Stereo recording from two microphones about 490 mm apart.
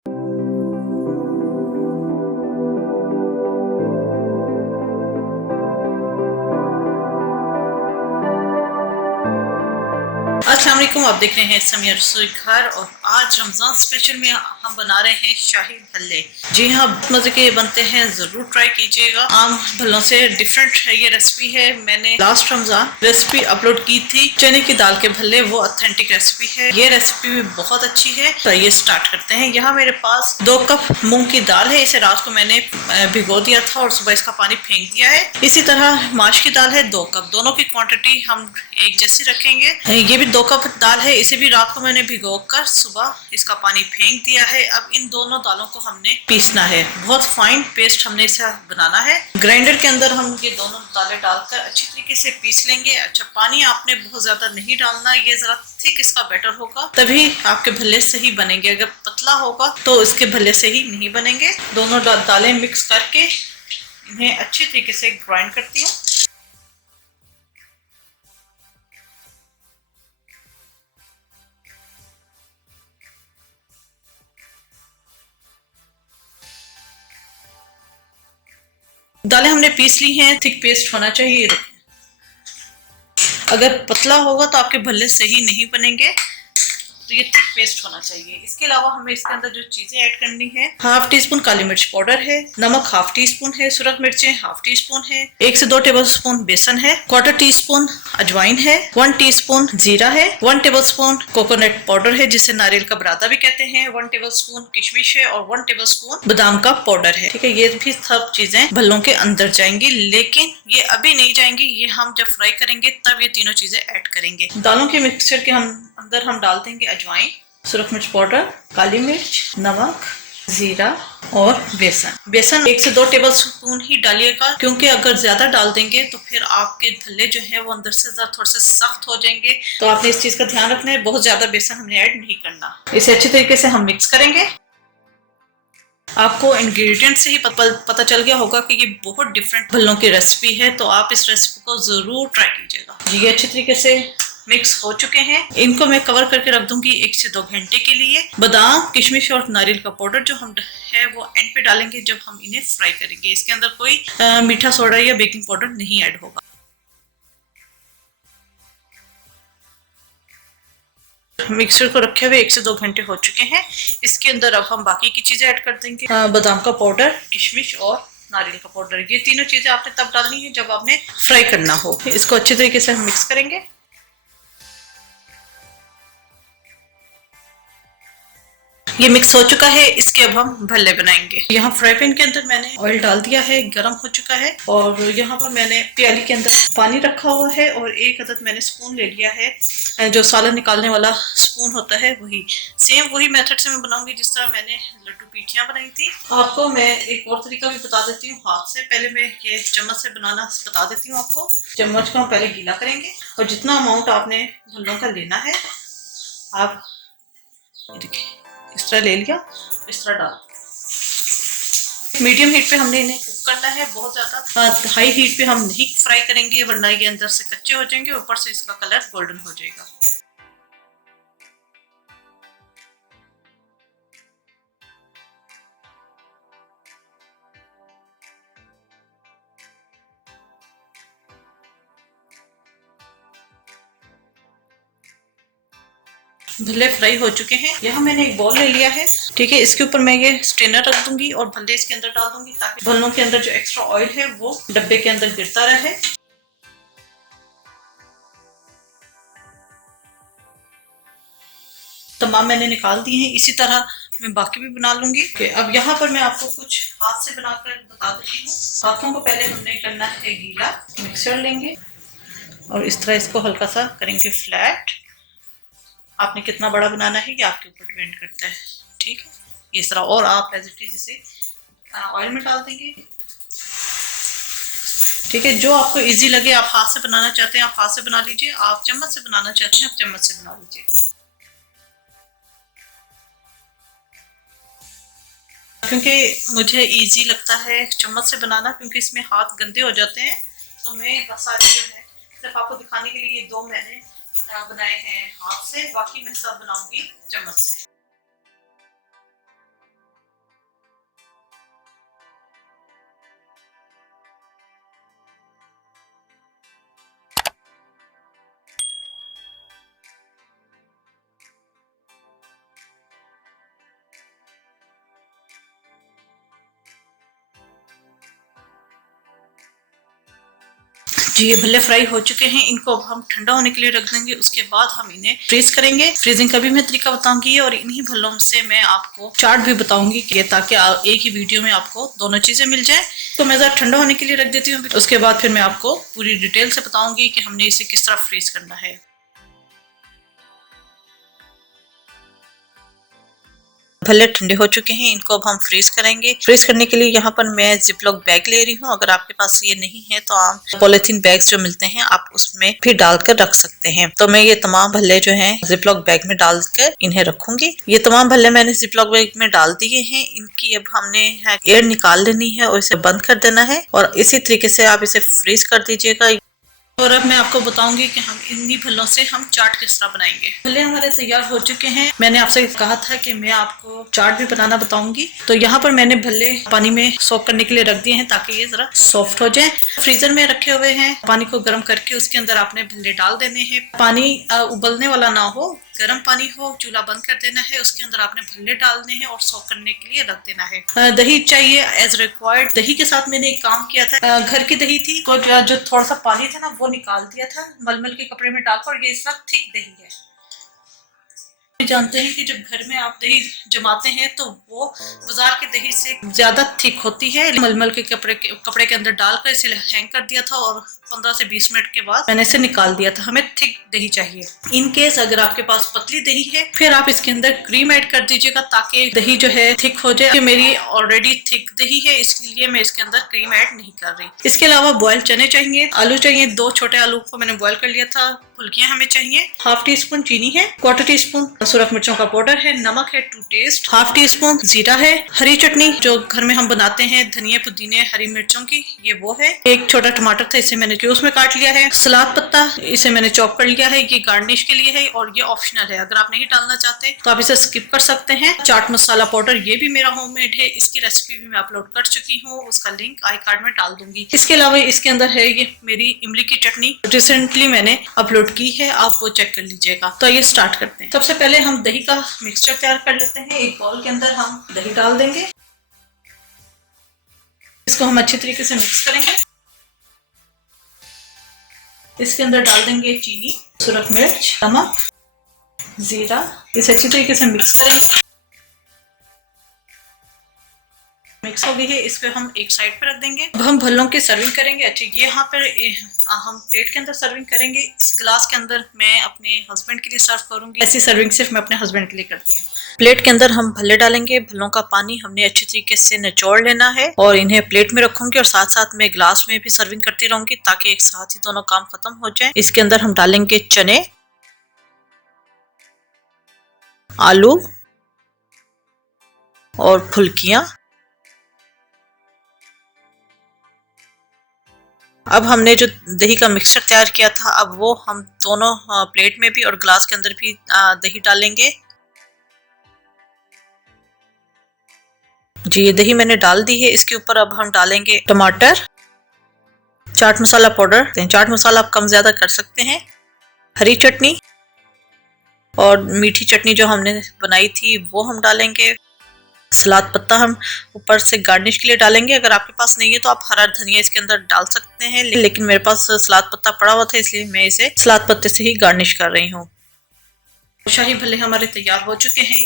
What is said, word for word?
अस्सलाम वालेकुम, आप देख रहे हैं समिया रसोई घर और आज रमज़ान स्पेशल में हम बना रहे हैं शाही भल्ले। जी हाँ, मज़े के बनते हैं, ज़रूर ट्राई कीजिएगा। आम भल्लों से डिफरेंट ये रेसिपी है। मैंने लास्ट रमज़ान रेसिपी अपलोड की थी चने की दाल के भल्ले, वो ऑथेंटिक रेसिपी है। ये रेसिपी भी बहुत अच्छी है। तो ये स्टार्ट करते हैं। यहाँ मेरे पास दो कप मूंग की दाल है। इसे रात को मैंने भिगो दिया था और सुबह इसका पानी फेंक दिया है। इसी तरह माश की दाल है दो कप। दोनों की क्वांटिटी हम एक जैसी रखेंगे। ये भी दो कप दाल है। इसे भी रात को मैंने भिगोकर सुबह इसका पानी फेंक दिया है। अब इन दोनों दालों को हमने पीसना है। बहुत फाइन पेस्ट हमने इसे बनाना है। ग्राइंडर के अंदर हम ये दोनों दालें डालकर अच्छी तरीके से पीस लेंगे। अच्छा, पानी आपने बहुत ज्यादा नहीं डालना, ये जरा थिक इसका बैटर होगा तभी आपके भल्ले सही बनेंगे। अगर पतला होगा तो इसके भल्ले सही नहीं बनेंगे। दोनों दालें मिक्स करके इन्हें अच्छी तरीके से ग्राइंड करती हूँ। दालें हमने पीस ली हैं। थिक पेस्ट होना चाहिए। अगर पतला होगा तो आपके भल्ले सही नहीं बनेंगे, तो ये थिक पेस्ट होना चाहिए। इसके अलावा हमें इसके अंदर जो चीजें ऐड करनी है, हाफ टी स्पून काली मिर्च पाउडर है, नमक हाफ टी स्पून है, सुरख मिर्चें हाफ टी स्पून है, एक से दो टेबल स्पून बेसन है, क्वार्टर टी स्पून अजवाइन है, वन टी स्पून जीरा है, one table spoon coconut powder है जिसे नारियल का बरादा भी कहते हैं, वन टेबल स्पून किशमिश है और वन टेबल स्पून बादाम का पाउडर है। ठीक है, ये भी सब चीजें भल्लों के अंदर जाएंगी, लेकिन ये अभी नहीं जाएंगी। ये हम जब फ्राई करेंगे तब ये तीनों चीजें ऐड करेंगे। दालों के मिक्सचर के हम अंदर हम डाल देंगे अजवाइन, सुरख मिर्च पाउडर, काली मिर्च, नमक, जीरा और बेसन। बेसन एक से दो टेबल स्पून ही डालिएगा, क्योंकि अगर ज्यादा डाल देंगे तो फिर आपके भल्ले जो है वो अंदर से थोड़े से सख्त हो जाएंगे। तो आपने इस चीज का ध्यान रखना है, बहुत ज्यादा बेसन हमने ऐड नहीं करना। इसे अच्छी तरीके से हम मिक्स करेंगे। आपको इंग्रेडिएंट से ही पता चल गया होगा कि ये बहुत डिफरेंट भल्लों की रेसिपी है, तो आप इस रेसिपी को जरूर ट्राई कीजिएगा। ये अच्छी तरीके से मिक्स हो चुके हैं। इनको मैं कवर करके रख दूंगी एक से दो घंटे के लिए। बादाम, किशमिश और नारियल का पाउडर जो हम है वो एंड पे डालेंगे जब हम इन्हें फ्राई करेंगे। इसके अंदर कोई आ, मीठा सोडा या बेकिंग पाउडर नहीं ऐड होगा। मिक्सर को रखे हुए एक से दो घंटे हो चुके हैं। इसके अंदर अब हम बाकी की चीजें ऐड कर देंगे। बादाम का पाउडर, किशमिश और नारियल का पाउडर। ये तीनों चीजें आपने तब डालनी है जब आपने फ्राई करना हो। इसको अच्छे तरीके से हम मिक्स करेंगे। ये मिक्स हो चुका है। इसके अब हम भल्ले बनाएंगे। यहाँ फ्राई पैन के अंदर मैंने ऑयल डाल दिया है, गरम हो चुका है और यहाँ पर मैंने प्याली के अंदर पानी रखा हुआ है और एक अदद मैंने स्पून ले लिया है, जो सालन निकालने वाला स्पून होता है वही। सेम वही मेथड से मैं बनाऊंगी जिस तरह मैंने लड्डू पीठियां बनाई थी। आपको मैं एक और तरीका भी बता देती हूँ हाथ से। पहले मैं ये चम्मच से बनाना बता देती हूँ आपको। चम्मच को हम पहले गीला करेंगे और जितना अमाउंट आपने भल्लों का लेना है आप देखिए इस तरह ले लिया, इस तरह डाल। मीडियम हीट पे हमने इन्हें कुक करना है। बहुत ज्यादा हाई हीट पे हम नहीं फ्राई करेंगे, वरना ये अंदर से कच्चे हो जाएंगे, ऊपर से इसका कलर गोल्डन हो जाएगा। भल्ले फ्राई हो चुके हैं। यहाँ मैंने एक बॉल ले लिया है। ठीक है, इसके ऊपर मैं ये स्ट्रेनर रख दूंगी और भल्ले इसके अंदर डाल दूंगी ताकि भल्लों के अंदर जो एक्स्ट्रा ऑयल है वो डब्बे के अंदर गिरता रहे। तमाम मैंने निकाल दिए हैं। इसी तरह मैं बाकी भी बना लूंगी। अब यहाँ पर मैं आपको कुछ हाथ से बनाकर बता देती हूँ। हाथों को पहले हमने करना है गीला। मिक्सर लेंगे और इस तरह इसको हल्का सा करेंगे फ्लैट। आपने कितना बड़ा बनाना है ये आपके ऊपर डिपेंड करता है। ठीक है, इस तरह। और आप एज इट इज इसे ऑयल में डाल देंगे। ठीक है, जो आपको इजी लगे। आप हाथ से बनाना चाहते हैं आप हाथ से बना लीजिए, आप चम्मच से बनाना चाहते हैं आप चम्मच से बना लीजिए। क्योंकि मुझे इजी लगता है चम्मच से बनाना, क्योंकि इसमें हाथ गंदे हो जाते हैं। तो मैं बस सारे जो है सिर्फ आपको दिखाने के लिए ये दो मैंने बनाए हैं हाथ से, बाकी मैं सब बनाऊंगी चम्मच से। जी ये भल्ले फ्राई हो चुके हैं, इनको अब हम ठंडा होने के लिए रख देंगे। उसके बाद हम इन्हें फ्रीज करेंगे। फ्रीजिंग का भी मैं तरीका बताऊंगी और इन्हीं भल्लों से मैं आपको चार्ट भी बताऊंगी कि ताकि एक ही वीडियो में आपको दोनों चीजें मिल जाए। तो मैं जरा ठंडा होने के लिए रख देती हूँ, उसके बाद फिर मैं आपको पूरी डिटेल से बताऊंगी कि हमने इसे किस तरह फ्रीज करना है। भल्ले ठंडे हो चुके हैं, इनको अब हम फ्रीज करेंगे। फ्रीज करने के लिए यहाँ पर मैं जिपलॉक बैग ले रही हूँ। अगर आपके पास ये नहीं है तो आप पॉलिथीन बैग्स जो मिलते हैं आप उसमें भी डालकर रख सकते हैं। तो मैं ये तमाम भल्ले जो हैं जिपलॉक बैग में डालकर इन्हें रखूंगी। ये तमाम भल्ले मैंने जिपलॉक बैग में डाल दिए हैं। इनकी अब हमने एयर निकाल लेनी है और इसे बंद कर देना है और इसी तरीके से आप इसे फ्रीज कर दीजिएगा। और अब मैं आपको बताऊंगी कि हम इन्हीं भल्लों से हम चाट किस तरह बनाएंगे। भल्ले हमारे तैयार हो चुके हैं। मैंने आपसे कहा था कि मैं आपको चाट भी बनाना बताऊंगी। तो यहाँ पर मैंने भल्ले पानी में सोक करने के लिए रख दिए हैं ताकि ये जरा सॉफ्ट हो जाए। फ्रीजर में रखे हुए हैं। पानी को गर्म करके उसके अंदर आपने भल्ले डाल देने हैं। पानी उबलने वाला ना हो, गर्म पानी हो, चूल्हा बंद कर देना है। उसके अंदर आपने भल्ले डालने हैं और सोक करने के लिए रख देना है। दही चाहिए एज रिक्वायर्ड। दही के साथ मैंने एक काम किया था, घर की दही थी तो जो थोड़ा सा पानी था ना वो निकाल दिया था मलमल के कपड़े में डालकर। ये इस वक्त थिक दही है। जानते हैं कि जब घर में आप दही जमाते हैं तो वो बाजार की दही से ज्यादा थिक होती है। मलमल के कपड़े के कपड़े के अंदर डालकर इसे हैंग कर दिया था और पंद्रह से बीस मिनट के बाद मैंने इसे निकाल दिया था। हमें थिक दही चाहिए। इन केस अगर आपके पास पतली दही है फिर आप इसके अंदर क्रीम ऐड कर दीजिएगा ताकि दही जो है थिक हो जाए। मेरी ऑलरेडी थिक दही है इसलिए मैं इसके अंदर क्रीम ऐड नहीं कर रही। इसके अलावा बॉयल चने चाहिए, आलू चाहिए। दो छोटे आलू को मैंने बॉयल कर लिया था। फुल्कियां हमें चाहिए। हाफ टी स्पून चीनी है, क्वार्टर टी स्पून सुरख मिर्चों का पाउडर है, नमक है to test, half tea spoon जीरा है, हरी चटनी जो घर में हम बनाते हैं धनिया पुदीने हरी मिर्चों की ये वो है। एक छोटा टमाटर था इसे मैंने क्यूब्स में काट लिया है। सलाद पत्ता इसे मैंने चॉप कर लिया है। ये गार्निश के लिए है और ये ऑप्शनल है। अगर आप नहीं डालना चाहते तो आप इसे स्किप कर सकते हैं। चाट मसाला पाउडर ये भी मेरा होममेड है। इसकी रेसिपी भी मैं अपलोड कर चुकी हूँ, उसका लिंक आई कार्ड में डाल दूंगी। इसके अलावा इसके अंदर है ये मेरी इमली की चटनी रिसेंटली मैंने अपलोड की है, आप वो चेक कर लीजिएगा। तो ये स्टार्ट करते हैं। सबसे पहले हम दही का मिक्सचर तैयार कर लेते हैं। एक बाउल के अंदर हम दही डाल देंगे। इसको हम अच्छे तरीके से मिक्स करेंगे। इसके अंदर डाल देंगे चीनी, सुरख मिर्च, नमक, जीरा। इसे अच्छी तरीके से मिक्स करेंगे। मिक्स हो गई है, इसको हम एक साइड पर रख देंगे। अब हम भल्लों की सर्विंग करेंगे। अच्छा ये यहाँ पर हम प्लेट के अंदर सर्विंग करेंगे। इस गिलास के अंदर मैं अपने हस्बैंड के लिए सर्व करूंगी। ऐसी सर्विंग सिर्फ मैं अपने हस्बैंड के लिए करती हूँ। प्लेट के अंदर हम भल्ले डालेंगे। भल्लों का पानी हमने अच्छी तरीके से निचोड़ लेना है और इन्हें प्लेट में रखूंगी और साथ साथ मैं गिलास में भी सर्विंग करती रहूंगी ताकि एक साथ ही दोनों काम खत्म हो जाए। इसके अंदर हम डालेंगे चने, आलू और फुल्कियां। अब हमने जो दही का मिक्सचर तैयार किया था अब वो हम दोनों प्लेट में भी और ग्लास के अंदर भी दही डालेंगे। जी ये दही मैंने डाल दी है। इसके ऊपर अब हम डालेंगे टमाटर, चाट मसाला पाउडर, चाट मसाला आप कम ज्यादा कर सकते हैं, हरी चटनी और मीठी चटनी जो हमने बनाई थी वो हम डालेंगे। सलाद पत्ता हम ऊपर से गार्निश के लिए डालेंगे। अगर आपके पास नहीं है तो आप हरा धनिया इसके अंदर डाल सकते हैं, लेकिन मेरे पास सलाद पत्ता पड़ा हुआ था इसलिए मैं इसे सलाद पत्ते से ही गार्निश कर रही हूँ। शाही भल्ले हमारे तैयार हो चुके हैं।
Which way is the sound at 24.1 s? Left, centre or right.
Centre.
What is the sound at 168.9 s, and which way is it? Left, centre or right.
A woman's voice, left.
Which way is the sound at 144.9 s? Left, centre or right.
Centre.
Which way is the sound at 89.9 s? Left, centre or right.
Centre.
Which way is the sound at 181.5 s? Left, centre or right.
Centre.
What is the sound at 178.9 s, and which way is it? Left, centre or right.
Speech, centre.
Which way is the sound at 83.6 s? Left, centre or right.
Centre.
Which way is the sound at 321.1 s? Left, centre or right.
Centre.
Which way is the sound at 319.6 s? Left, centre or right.
Centre.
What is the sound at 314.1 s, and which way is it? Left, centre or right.
Music, centre.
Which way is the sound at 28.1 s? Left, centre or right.
Right.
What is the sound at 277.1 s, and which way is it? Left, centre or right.
Speech, centre.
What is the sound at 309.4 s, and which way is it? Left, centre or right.
Music, centre.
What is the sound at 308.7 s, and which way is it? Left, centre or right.
Ding, centre.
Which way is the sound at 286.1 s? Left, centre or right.
Centre.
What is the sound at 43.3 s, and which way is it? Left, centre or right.
A woman's voice, centre.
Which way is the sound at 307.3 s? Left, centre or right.
Centre.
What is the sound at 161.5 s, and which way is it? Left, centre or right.
A woman's voice, centre.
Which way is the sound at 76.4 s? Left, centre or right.
Centre.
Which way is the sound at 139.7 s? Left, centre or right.
Centre.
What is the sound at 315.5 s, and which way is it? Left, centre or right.
Music, centre.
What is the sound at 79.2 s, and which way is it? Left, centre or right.
A woman's voice, centre.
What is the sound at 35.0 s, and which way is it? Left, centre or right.
A woman's voice, centre.